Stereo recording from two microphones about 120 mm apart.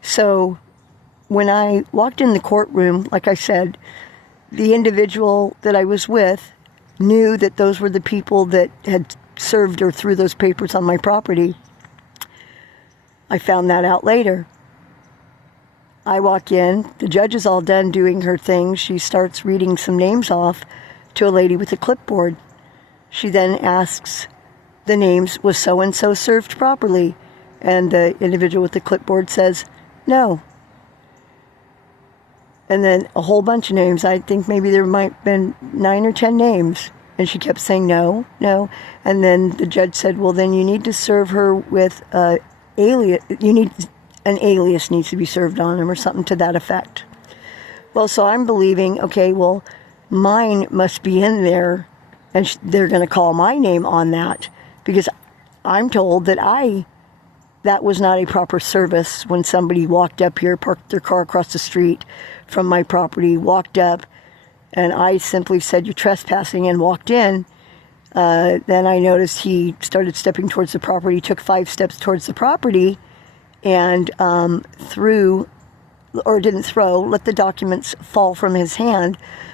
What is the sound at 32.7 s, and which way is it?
Speech, 50° left (ahead or behind).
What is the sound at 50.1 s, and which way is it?
Speech, 45° left (ahead or behind).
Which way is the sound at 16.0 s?
60° left (ahead or behind).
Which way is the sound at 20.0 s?
55° left (ahead or behind).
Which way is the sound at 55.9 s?
60° left (ahead or behind).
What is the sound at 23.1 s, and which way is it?
Speech, 50° left (ahead or behind).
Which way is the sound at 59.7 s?
55° left (ahead or behind).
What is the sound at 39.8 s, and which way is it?
Speech, 55° left (ahead or behind).